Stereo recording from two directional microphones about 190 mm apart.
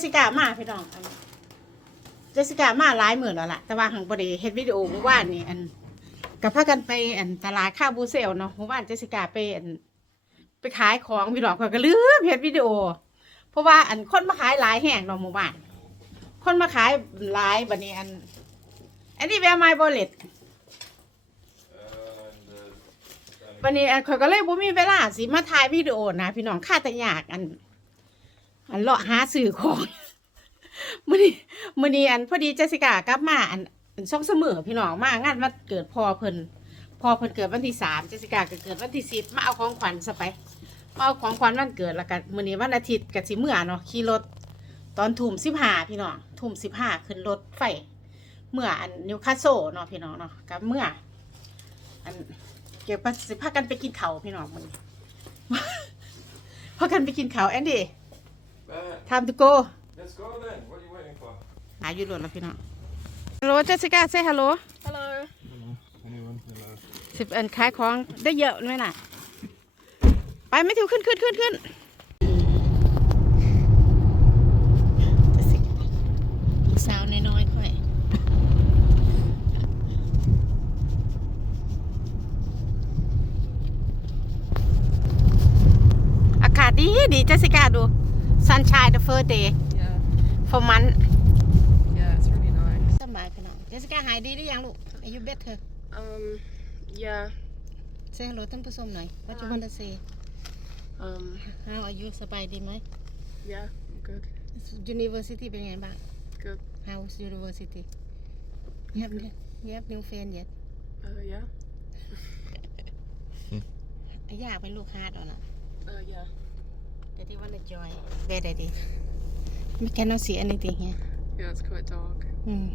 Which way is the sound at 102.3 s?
45° right (ahead or behind).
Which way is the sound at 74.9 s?
30° right (ahead or behind).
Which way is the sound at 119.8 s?
45° right (ahead or behind).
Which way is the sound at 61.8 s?
Centre (ahead or behind).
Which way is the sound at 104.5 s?
55° right (ahead or behind).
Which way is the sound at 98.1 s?
50° right (ahead or behind).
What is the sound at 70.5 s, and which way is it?
Speech, 5° left (ahead or behind).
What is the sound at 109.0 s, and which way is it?
A woman's voice, 55° right (ahead or behind).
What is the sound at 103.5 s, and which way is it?
Speech, 5° right (ahead or behind).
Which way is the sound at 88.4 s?
5° right (ahead or behind).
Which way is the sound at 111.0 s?
10° right (ahead or behind).